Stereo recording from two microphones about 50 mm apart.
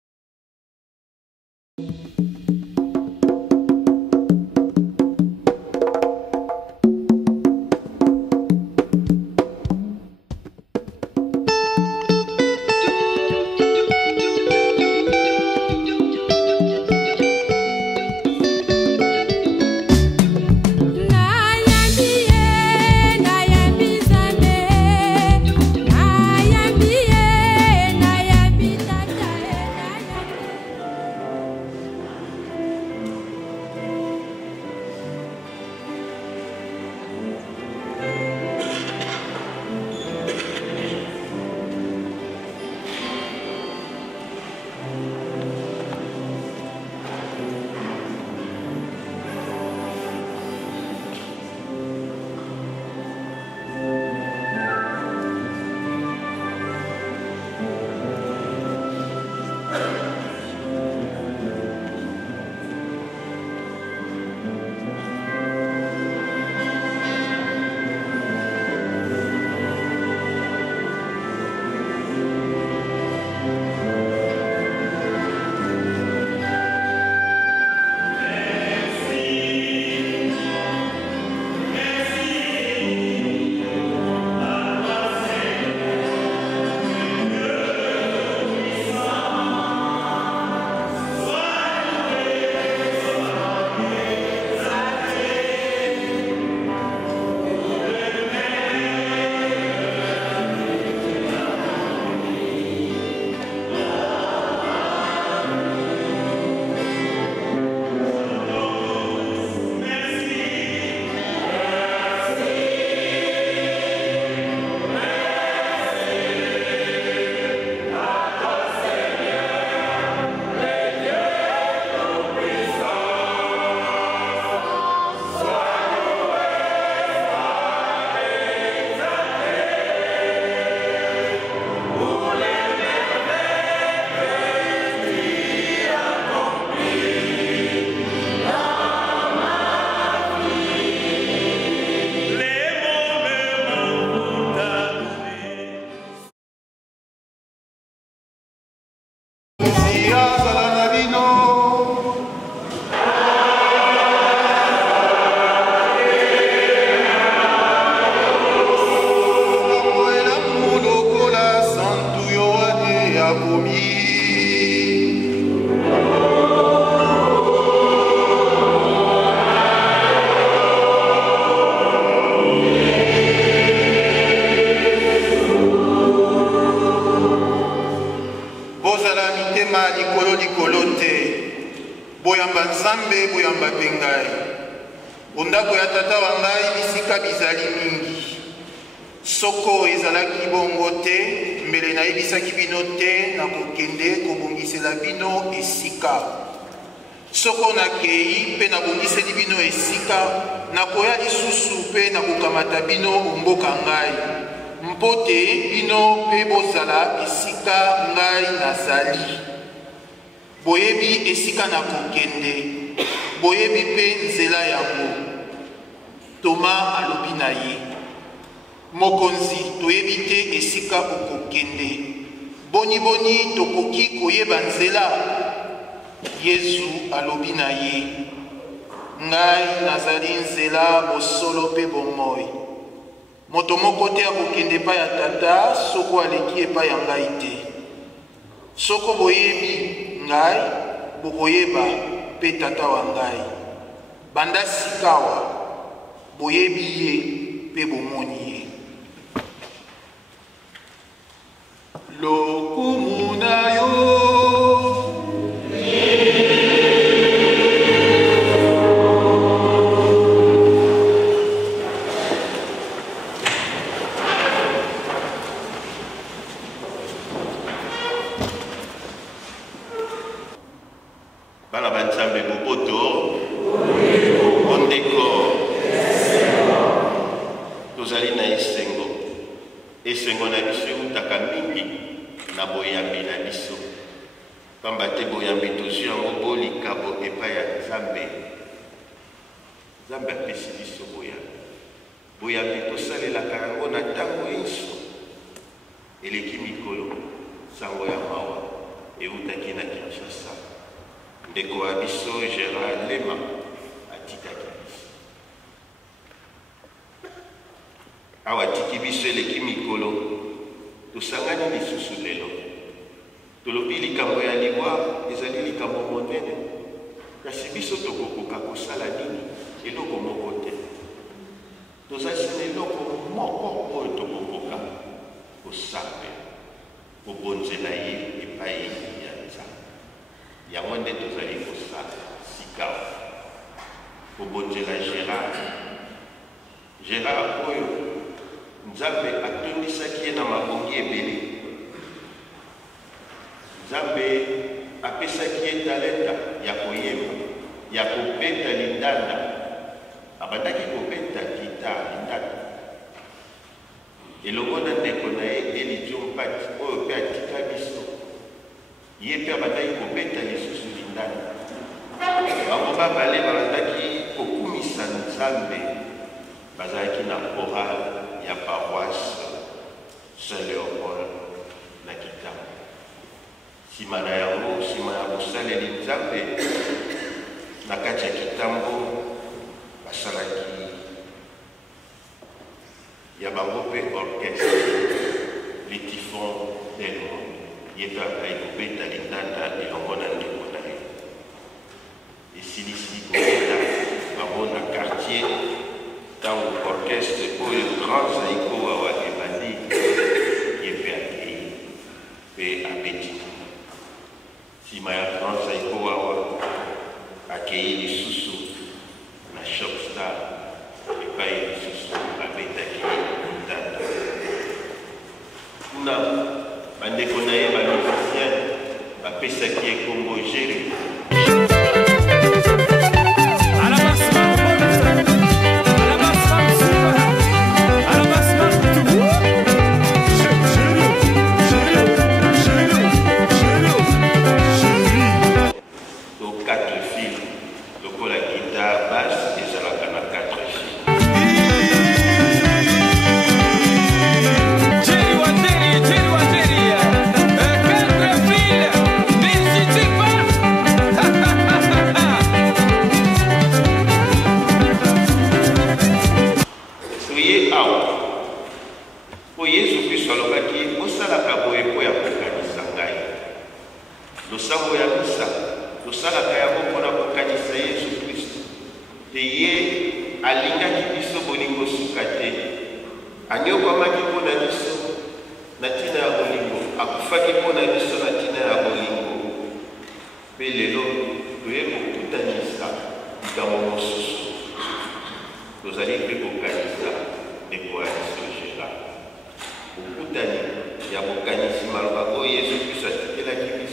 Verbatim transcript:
boyamba nzambe boyamba pengai ondako ya tata wangai bisika bizali mingi soko ezalaki bongo te mbele na yebisaki bino te na kokende kobongisela bino esika soko nakei mpe nabongiseli bino esika nakoya lisusu mpe nakokamata bino mboka ngai mpote bino mpe bozala esika ngai nazali boyebi esika nakokende boyebi mpe nzela yango Toma alobi na ye mokonzi toyebi te esika okokende boni boni tokoki koyeba nzela Yesu alobi na ye ngai nazali nzela bosolo mpe bomoi moto moko te akokende epai ya tata soko aleki epai ya ngai te soko boyebi ngai bokoyeba mpe tata wa ngai banda sikawa boyebi ye mpe bomoni ye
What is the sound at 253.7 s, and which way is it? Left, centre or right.
Music, centre.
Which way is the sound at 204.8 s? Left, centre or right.
Centre.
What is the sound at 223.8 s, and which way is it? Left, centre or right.
A man's voice, centre.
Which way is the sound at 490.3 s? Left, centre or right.
Centre.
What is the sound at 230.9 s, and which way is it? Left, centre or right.
A man's voice, centre.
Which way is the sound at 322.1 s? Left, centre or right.
Centre.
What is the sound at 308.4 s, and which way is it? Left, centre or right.
A man's voice, centre.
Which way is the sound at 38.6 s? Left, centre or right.
Centre.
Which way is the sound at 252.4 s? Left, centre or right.
Centre.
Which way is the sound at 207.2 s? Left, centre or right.
Centre.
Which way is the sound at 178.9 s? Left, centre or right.
Centre.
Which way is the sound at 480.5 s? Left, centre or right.
Centre.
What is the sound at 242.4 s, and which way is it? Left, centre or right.
A man's voice, centre.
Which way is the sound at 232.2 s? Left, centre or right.
Centre.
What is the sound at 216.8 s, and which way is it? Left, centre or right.
A man's voice, centre.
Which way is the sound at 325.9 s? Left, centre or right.
Centre.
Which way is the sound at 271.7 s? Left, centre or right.
Centre.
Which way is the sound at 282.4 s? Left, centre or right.
Centre.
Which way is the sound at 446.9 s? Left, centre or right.
Centre.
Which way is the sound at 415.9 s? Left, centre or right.
Centre.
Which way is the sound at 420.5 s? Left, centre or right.
Centre.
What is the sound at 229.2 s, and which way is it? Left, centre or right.
A man's voice, centre.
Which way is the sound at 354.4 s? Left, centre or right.
Centre.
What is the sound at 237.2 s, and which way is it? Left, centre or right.
A man's voice, centre.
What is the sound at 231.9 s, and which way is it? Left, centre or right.
A man's voice, centre.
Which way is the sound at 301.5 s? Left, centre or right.
Centre.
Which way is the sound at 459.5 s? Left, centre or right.
Centre.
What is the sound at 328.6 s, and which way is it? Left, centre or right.
A man's voice, centre.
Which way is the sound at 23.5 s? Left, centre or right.
Centre.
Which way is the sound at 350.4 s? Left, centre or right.
Centre.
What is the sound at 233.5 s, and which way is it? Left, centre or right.
A man's voice, centre.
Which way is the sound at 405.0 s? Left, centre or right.
Centre.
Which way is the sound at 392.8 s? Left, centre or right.
Centre.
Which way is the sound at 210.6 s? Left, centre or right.
Centre.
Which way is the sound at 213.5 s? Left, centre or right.
Centre.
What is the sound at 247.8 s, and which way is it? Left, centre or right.
A man's voice, centre.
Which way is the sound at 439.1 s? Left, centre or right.
Centre.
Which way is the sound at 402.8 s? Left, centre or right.
Centre.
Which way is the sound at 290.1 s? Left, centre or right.
Centre.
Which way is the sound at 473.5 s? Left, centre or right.
Centre.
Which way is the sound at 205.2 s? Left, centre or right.
Centre.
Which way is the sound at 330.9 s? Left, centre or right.
Centre.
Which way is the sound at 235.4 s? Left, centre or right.
Centre.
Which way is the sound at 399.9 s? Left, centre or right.
Centre.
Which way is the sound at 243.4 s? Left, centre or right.
Centre.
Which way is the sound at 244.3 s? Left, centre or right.
Centre.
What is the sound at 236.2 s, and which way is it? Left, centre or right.
A man's voice, centre.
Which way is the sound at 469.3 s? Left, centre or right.
Centre.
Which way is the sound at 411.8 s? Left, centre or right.
Centre.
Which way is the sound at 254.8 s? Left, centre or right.
Centre.